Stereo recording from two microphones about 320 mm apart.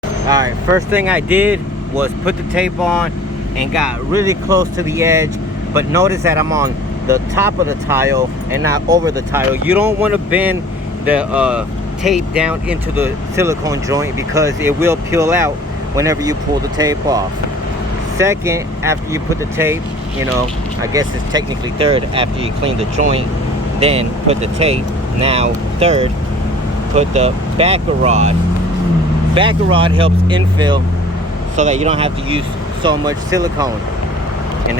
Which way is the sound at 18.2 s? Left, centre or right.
Centre.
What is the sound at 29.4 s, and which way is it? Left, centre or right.
Speech, centre.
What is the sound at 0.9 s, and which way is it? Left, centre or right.
Speech, centre.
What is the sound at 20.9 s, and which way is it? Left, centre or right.
Speech, centre.